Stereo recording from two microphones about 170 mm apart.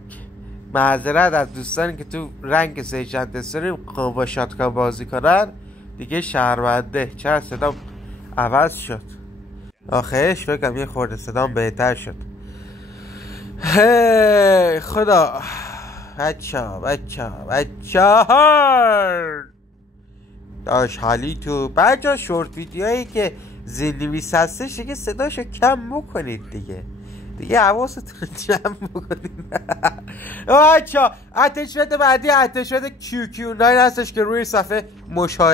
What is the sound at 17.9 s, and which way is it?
Speech, 15° left (ahead or behind).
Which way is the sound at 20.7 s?
15° left (ahead or behind).